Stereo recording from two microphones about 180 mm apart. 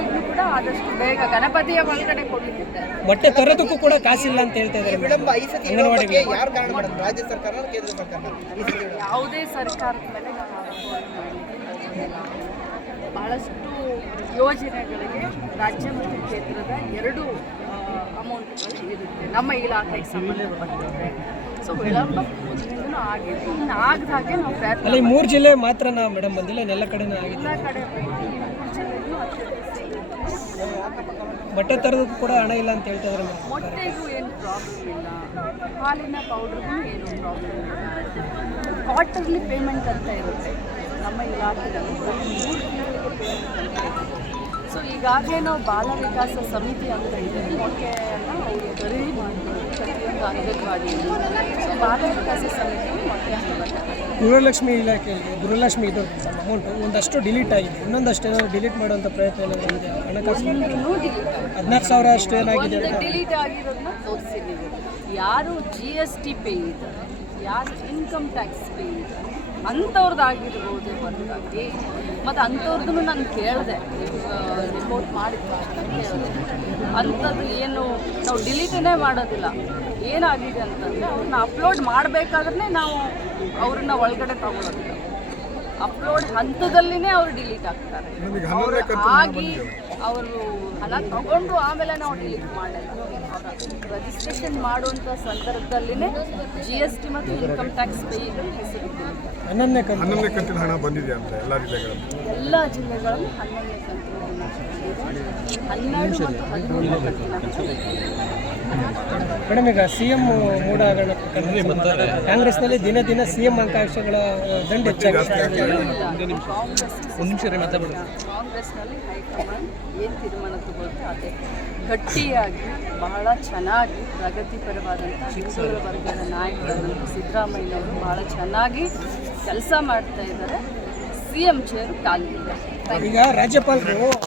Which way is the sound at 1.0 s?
15° left (ahead or behind).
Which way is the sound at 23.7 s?
15° left (ahead or behind).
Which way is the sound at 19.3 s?
15° left (ahead or behind).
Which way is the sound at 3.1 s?
55° left (ahead or behind).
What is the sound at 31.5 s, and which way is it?
A woman's voice, 40° left (ahead or behind).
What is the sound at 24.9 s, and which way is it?
Speech, 55° left (ahead or behind).